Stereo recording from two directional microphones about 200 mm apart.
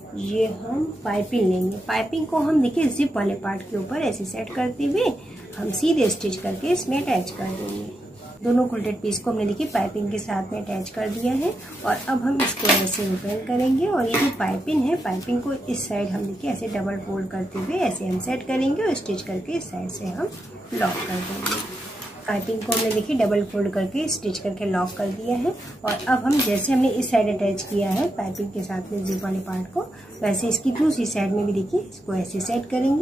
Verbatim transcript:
ये हम पाइपिंग लेंगे। पाइपिंग को हम देखिए जिप वाले पार्ट के ऊपर ऐसे सेट करते हुए हम सीधे स्टिच करके इसमें अटैच कर देंगे। दोनों कुल्टेड पीस को हमने देखिए पाइपिंग के साथ में अटैच कर दिया है और अब हम इसको ऐसे ओपन करेंगे और ये जो पाइपिंग है, पाइपिंग को इस साइड हम देखिए ऐसे डबल फोल्ड करते हुए ऐसे हम सेट करेंगे और स्टिच करके इस साइड से हम लॉक कर देंगे। पाइपिंग को हमने देखिए डबल फोल्ड करके स्टिच करके लॉक कर दिया है और अब हम जैसे हमने इस साइड अटैच किया है पाइपिंग के साथ में जिप वाले पार्ट को, वैसे इसकी दूसरी साइड में भी देखिए इसको ऐसे सेट करेंगे।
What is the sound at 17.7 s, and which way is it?
A woman's voice, 5° left (ahead or behind).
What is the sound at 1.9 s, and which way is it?
A woman's voice, centre (ahead or behind).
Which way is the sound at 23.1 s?
Centre (ahead or behind).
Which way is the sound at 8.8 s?
Centre (ahead or behind).